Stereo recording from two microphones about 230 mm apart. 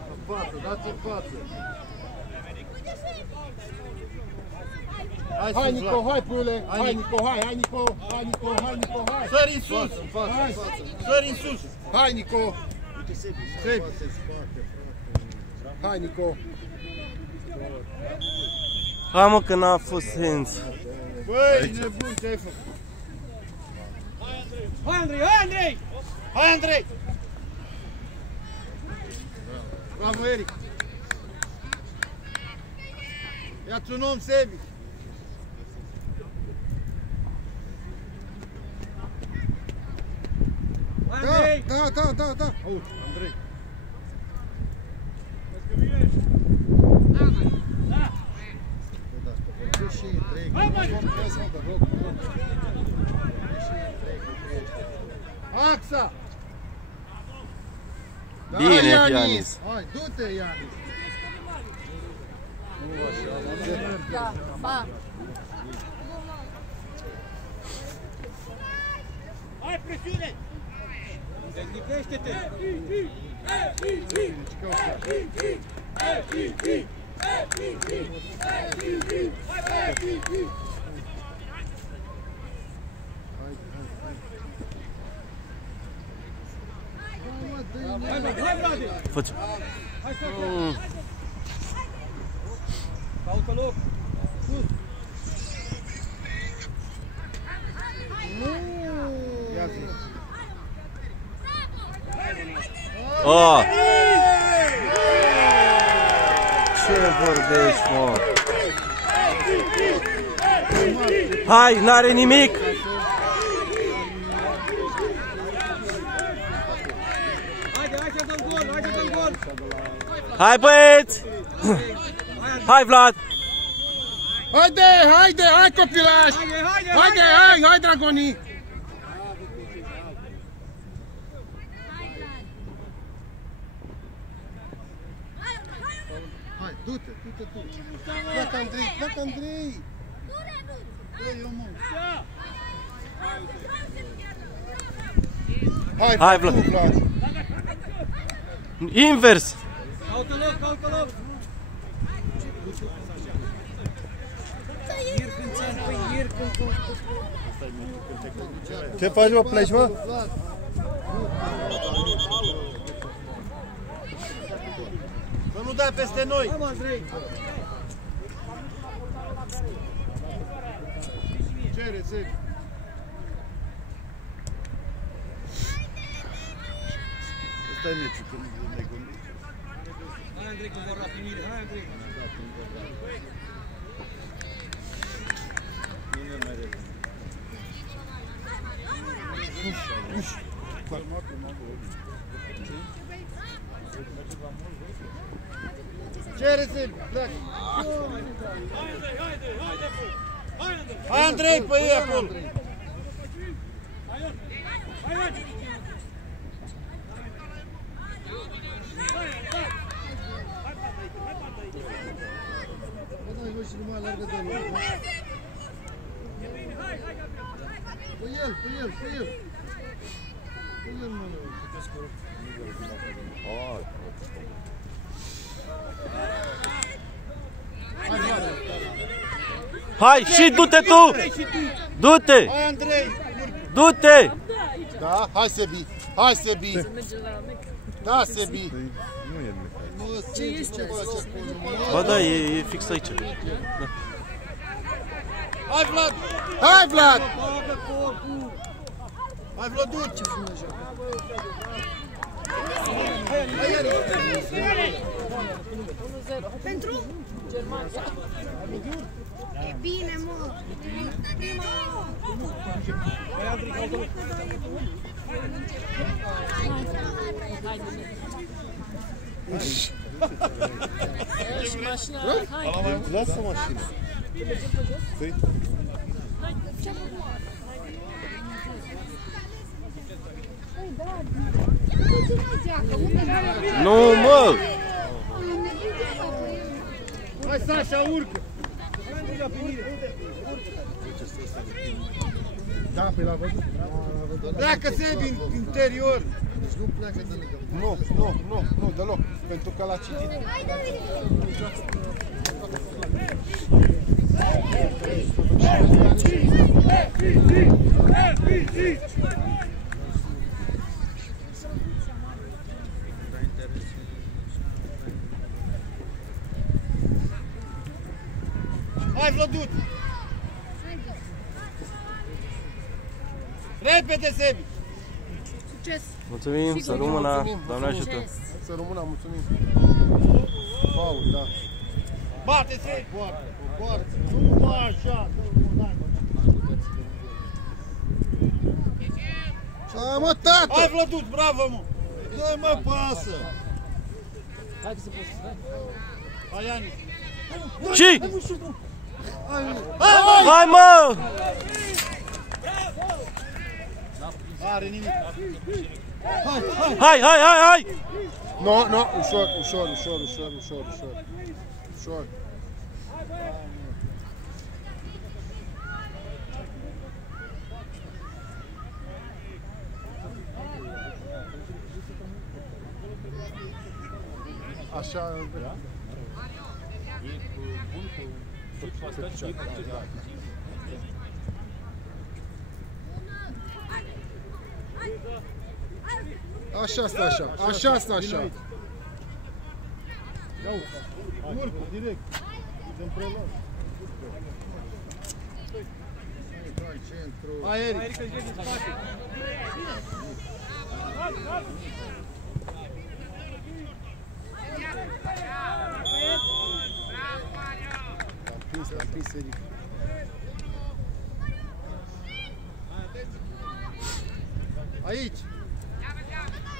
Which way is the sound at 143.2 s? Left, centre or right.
Left.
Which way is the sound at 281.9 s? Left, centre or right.
Left.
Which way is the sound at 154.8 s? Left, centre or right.
Left.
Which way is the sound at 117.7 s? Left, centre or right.
Right.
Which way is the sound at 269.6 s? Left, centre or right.
Right.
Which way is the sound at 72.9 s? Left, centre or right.
Left.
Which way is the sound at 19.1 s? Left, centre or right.
Centre.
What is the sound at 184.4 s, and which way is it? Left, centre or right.
Run, left.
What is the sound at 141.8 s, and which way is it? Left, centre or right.
Speech, left.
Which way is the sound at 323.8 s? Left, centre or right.
Right.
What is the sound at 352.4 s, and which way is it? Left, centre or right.
Run, left.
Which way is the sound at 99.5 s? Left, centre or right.
Right.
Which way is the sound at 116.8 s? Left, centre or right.
Left.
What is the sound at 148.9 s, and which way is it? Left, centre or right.
A man's voice, centre.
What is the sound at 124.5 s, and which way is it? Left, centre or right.
Speech, right.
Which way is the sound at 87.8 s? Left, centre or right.
Right.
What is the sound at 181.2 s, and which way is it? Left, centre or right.
Speech, right.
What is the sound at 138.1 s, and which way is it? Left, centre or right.
Speech, left.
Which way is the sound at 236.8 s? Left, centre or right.
Left.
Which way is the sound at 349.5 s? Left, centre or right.
Centre.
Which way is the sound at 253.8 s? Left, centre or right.
Left.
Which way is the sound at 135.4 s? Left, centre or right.
Left.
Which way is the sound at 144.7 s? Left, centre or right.
Left.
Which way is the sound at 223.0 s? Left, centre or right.
Left.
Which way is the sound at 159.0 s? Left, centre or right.
Left.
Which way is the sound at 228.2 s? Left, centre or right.
Left.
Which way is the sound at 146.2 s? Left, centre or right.
Centre.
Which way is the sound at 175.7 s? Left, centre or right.
Left.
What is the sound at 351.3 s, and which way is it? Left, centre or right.
Speech, left.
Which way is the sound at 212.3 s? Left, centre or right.
Left.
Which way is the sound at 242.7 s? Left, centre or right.
Left.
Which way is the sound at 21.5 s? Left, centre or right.
Left.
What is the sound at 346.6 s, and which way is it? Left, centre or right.
Speech, right.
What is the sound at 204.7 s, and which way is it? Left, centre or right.
Hubbub, left.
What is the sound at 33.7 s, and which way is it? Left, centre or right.
Speech, right.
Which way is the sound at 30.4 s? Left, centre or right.
Left.